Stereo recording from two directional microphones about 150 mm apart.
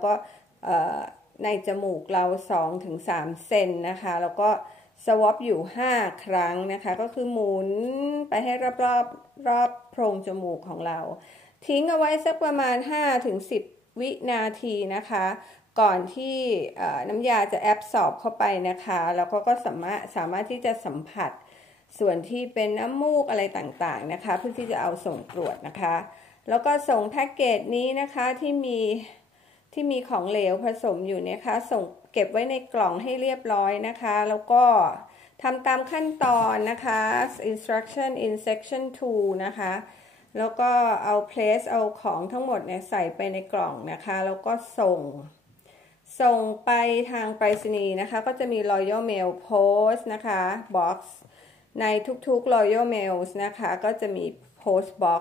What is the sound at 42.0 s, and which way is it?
Speech, 45° left (ahead or behind).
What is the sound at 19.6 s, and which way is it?
A woman's voice, 50° left (ahead or behind).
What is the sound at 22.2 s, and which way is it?
A woman's voice, centre (ahead or behind).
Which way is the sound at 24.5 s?
50° left (ahead or behind).